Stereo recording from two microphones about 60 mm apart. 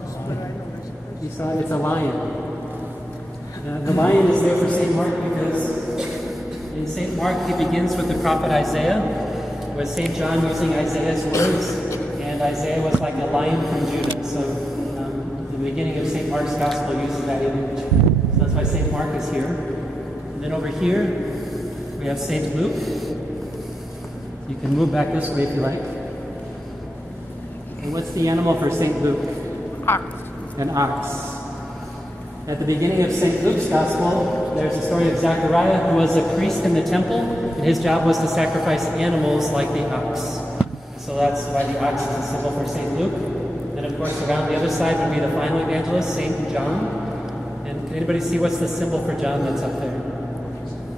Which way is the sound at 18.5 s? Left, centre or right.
Centre.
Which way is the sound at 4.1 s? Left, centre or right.
Centre.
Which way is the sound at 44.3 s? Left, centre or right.
Centre.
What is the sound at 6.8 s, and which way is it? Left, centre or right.
A man's voice, centre.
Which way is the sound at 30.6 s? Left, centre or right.
Right.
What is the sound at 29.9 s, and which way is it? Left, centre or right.
A woman's voice, left.